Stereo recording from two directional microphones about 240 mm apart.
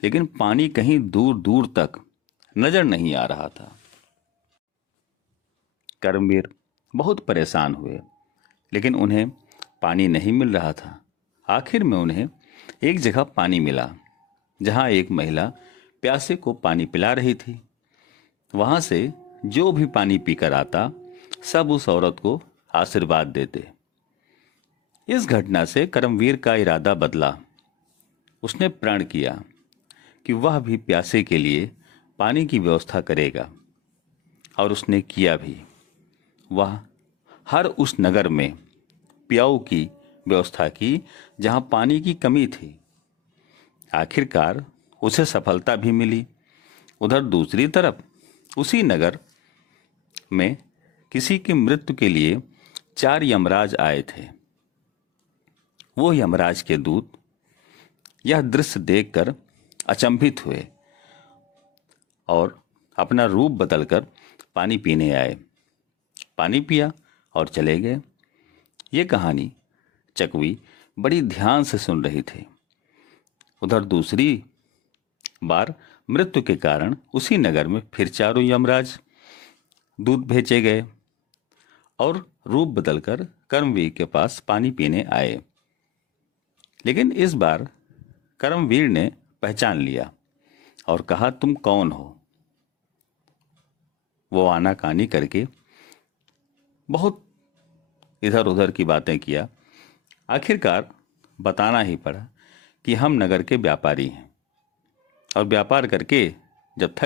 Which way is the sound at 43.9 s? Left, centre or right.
Left.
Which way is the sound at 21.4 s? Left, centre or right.
Left.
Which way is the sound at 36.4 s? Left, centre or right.
Left.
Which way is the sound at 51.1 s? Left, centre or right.
Left.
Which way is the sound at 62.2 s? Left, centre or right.
Left.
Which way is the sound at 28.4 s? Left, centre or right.
Left.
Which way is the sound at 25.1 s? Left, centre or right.
Left.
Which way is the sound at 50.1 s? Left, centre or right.
Left.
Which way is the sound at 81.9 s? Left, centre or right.
Left.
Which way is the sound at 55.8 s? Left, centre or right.
Left.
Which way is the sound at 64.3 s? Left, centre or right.
Left.